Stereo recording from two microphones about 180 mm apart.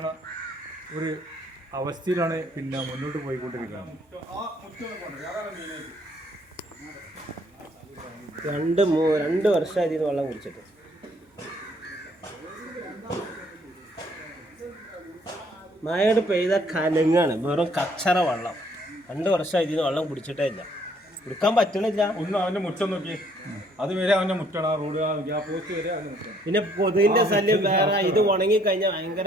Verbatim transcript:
ഒരു അവസ്ഥയിലാണ് പിന്നെ മുന്നോട്ട് പോയിക്കൊണ്ടിരിക്കുന്നത്. രണ്ട് മൂ രണ്ട് വർഷമായി ഇതിന് വെള്ളം കുടിച്ചിട്ട്. മഴയോട് പെയ്ത കലങ്ങാണ്, വെറും കച്ചറ വെള്ളം. രണ്ട് വർഷമായി ഇതിന് വെള്ളം കുടിച്ചിട്ടേ ഇല്ല, കുടിക്കാൻ പറ്റണില്ല. ഒന്ന് അവന്റെ മുറ്റം നോക്കി, അത് വരെ അവന്റെ മുറ്റാണ്, റോഡ് പോസ്റ്റ് വരെ. പിന്നെ കൊതുകിന്റെ ശല്യം വേറെ. ഇത് ഉണങ്ങി കഴിഞ്ഞാൽ ഭയങ്കര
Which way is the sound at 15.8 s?
5° left (ahead or behind).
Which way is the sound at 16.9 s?
15° right (ahead or behind).